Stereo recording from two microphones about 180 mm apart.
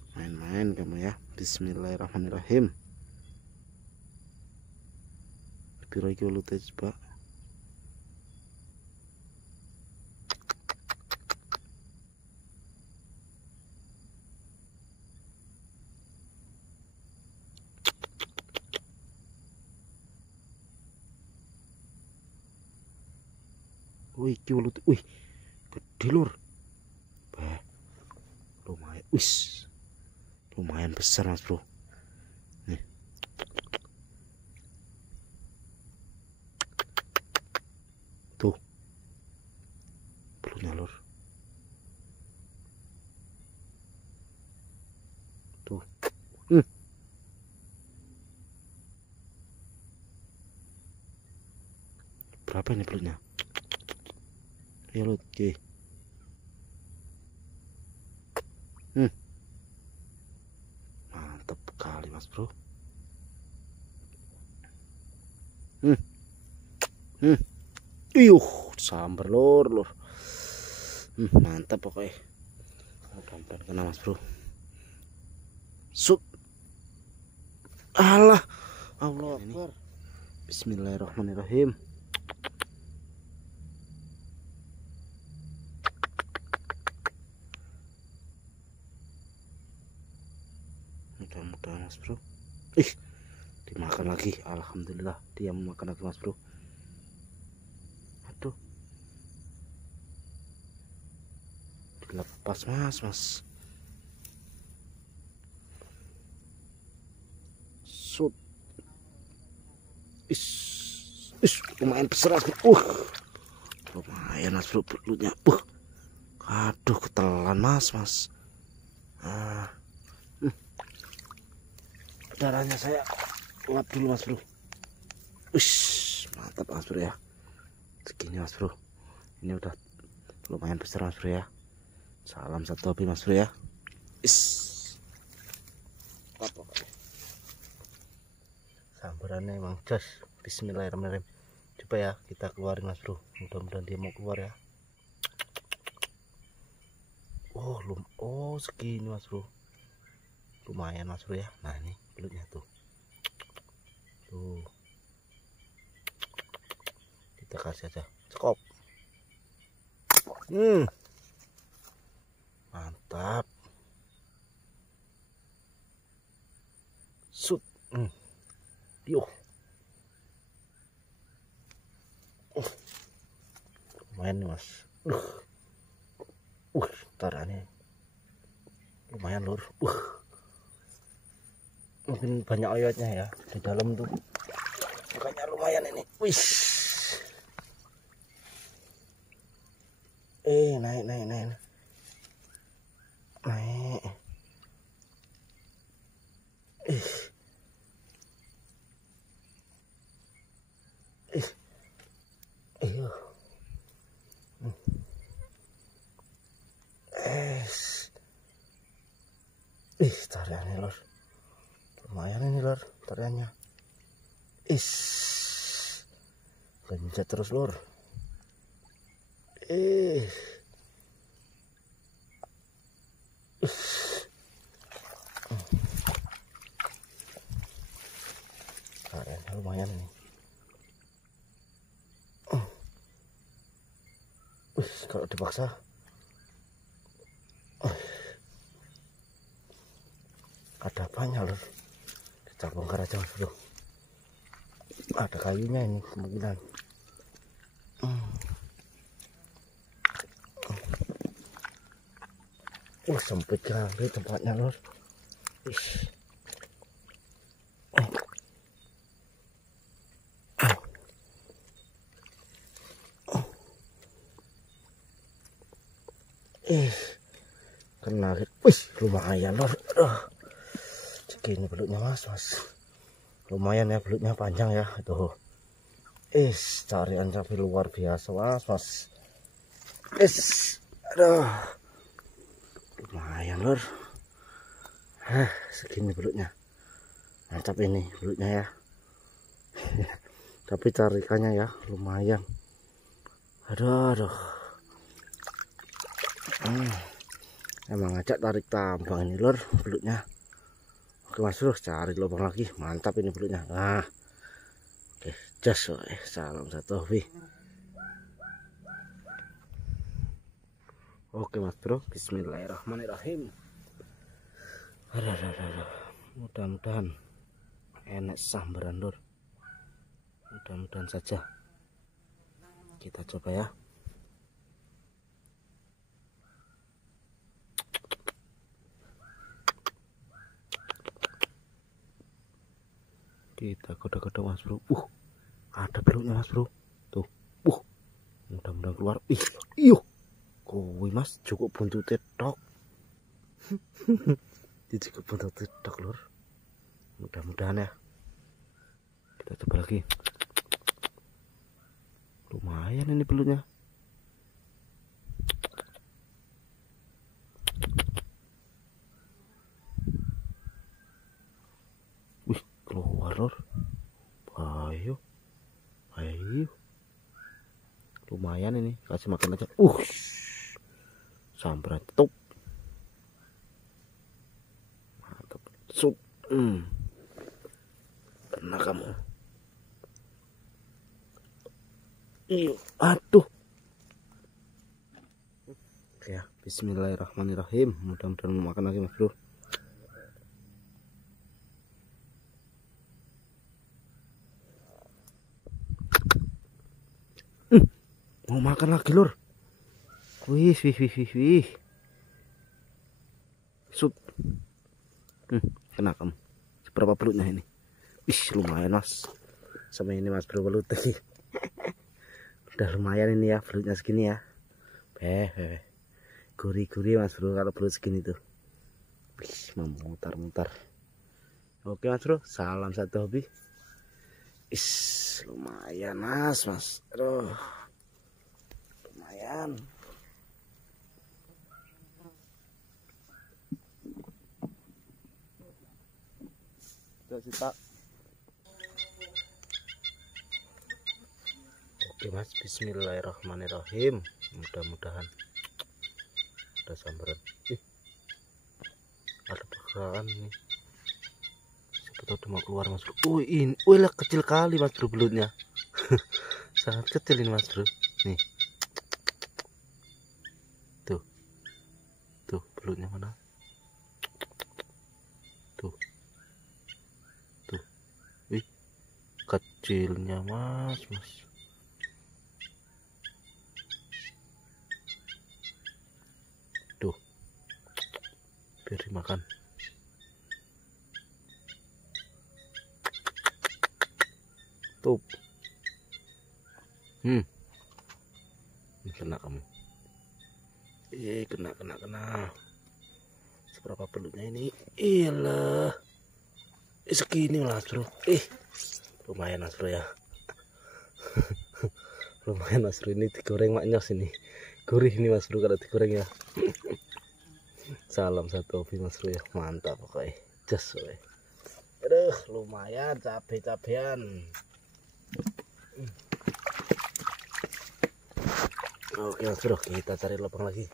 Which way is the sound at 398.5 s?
40° left (ahead or behind).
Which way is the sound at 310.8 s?
5° left (ahead or behind).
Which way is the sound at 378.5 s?
30° left (ahead or behind).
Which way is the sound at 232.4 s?
20° left (ahead or behind).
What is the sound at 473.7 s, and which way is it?
Bird, 60° right (ahead or behind).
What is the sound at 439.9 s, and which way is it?
Bird, 55° right (ahead or behind).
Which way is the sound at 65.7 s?
50° right (ahead or behind).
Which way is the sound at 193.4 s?
15° left (ahead or behind).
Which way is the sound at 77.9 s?
60° right (ahead or behind).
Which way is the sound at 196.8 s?
15° left (ahead or behind).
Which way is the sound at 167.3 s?
Centre (ahead or behind).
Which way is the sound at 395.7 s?
15° left (ahead or behind).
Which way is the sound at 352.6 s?
35° left (ahead or behind).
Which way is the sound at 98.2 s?
5° right (ahead or behind).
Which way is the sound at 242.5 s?
20° left (ahead or behind).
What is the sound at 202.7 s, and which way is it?
Cough, 20° left (ahead or behind).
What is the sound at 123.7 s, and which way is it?
Speech, 70° right (ahead or behind).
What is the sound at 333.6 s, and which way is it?
Speech, 30° left (ahead or behind).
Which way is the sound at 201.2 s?
15° left (ahead or behind).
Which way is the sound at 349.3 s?
40° left (ahead or behind).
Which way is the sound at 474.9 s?
55° right (ahead or behind).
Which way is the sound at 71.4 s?
55° right (ahead or behind).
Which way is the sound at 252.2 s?
10° left (ahead or behind).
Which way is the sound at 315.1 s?
35° left (ahead or behind).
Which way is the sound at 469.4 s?
Centre (ahead or behind).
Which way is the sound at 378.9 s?
30° left (ahead or behind).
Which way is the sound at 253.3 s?
25° left (ahead or behind).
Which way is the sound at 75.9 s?
55° right (ahead or behind).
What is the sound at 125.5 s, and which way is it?
Dog, 55° right (ahead or behind).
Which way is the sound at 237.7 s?
25° left (ahead or behind).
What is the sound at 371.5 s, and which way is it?
Speech, 40° left (ahead or behind).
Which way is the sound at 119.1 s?
15° right (ahead or behind).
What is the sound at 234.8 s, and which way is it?
A man's voice, 25° left (ahead or behind).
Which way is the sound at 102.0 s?
15° right (ahead or behind).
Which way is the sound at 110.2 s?
40° right (ahead or behind).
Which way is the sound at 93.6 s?
40° right (ahead or behind).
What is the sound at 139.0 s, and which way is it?
Speech, 15° right (ahead or behind).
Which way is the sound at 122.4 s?
70° right (ahead or behind).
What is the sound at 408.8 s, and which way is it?
Speech, 40° left (ahead or behind).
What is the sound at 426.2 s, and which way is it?
Speech, 15° left (ahead or behind).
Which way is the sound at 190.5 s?
25° left (ahead or behind).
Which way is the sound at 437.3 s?
25° left (ahead or behind).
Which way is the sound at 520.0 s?
30° right (ahead or behind).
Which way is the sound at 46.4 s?
20° right (ahead or behind).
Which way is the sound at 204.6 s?
20° left (ahead or behind).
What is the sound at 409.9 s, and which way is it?
Speech, 5° left (ahead or behind).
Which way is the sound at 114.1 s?
60° right (ahead or behind).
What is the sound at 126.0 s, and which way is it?
Owl, 40° right (ahead or behind).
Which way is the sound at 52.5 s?
60° right (ahead or behind).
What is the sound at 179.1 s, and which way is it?
Speech, 10° left (ahead or behind).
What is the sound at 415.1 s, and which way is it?
Speech, 35° left (ahead or behind).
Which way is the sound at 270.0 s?
10° left (ahead or behind).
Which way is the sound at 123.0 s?
25° right (ahead or behind).